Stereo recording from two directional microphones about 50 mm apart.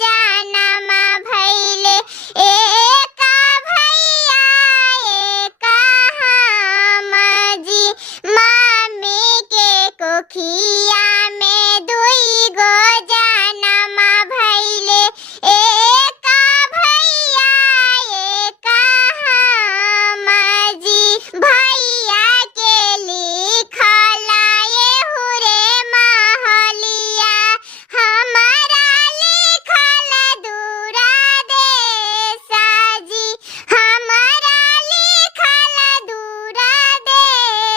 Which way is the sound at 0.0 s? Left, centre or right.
Left.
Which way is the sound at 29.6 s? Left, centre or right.
Left.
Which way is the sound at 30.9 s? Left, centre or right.
Left.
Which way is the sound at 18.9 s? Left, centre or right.
Left.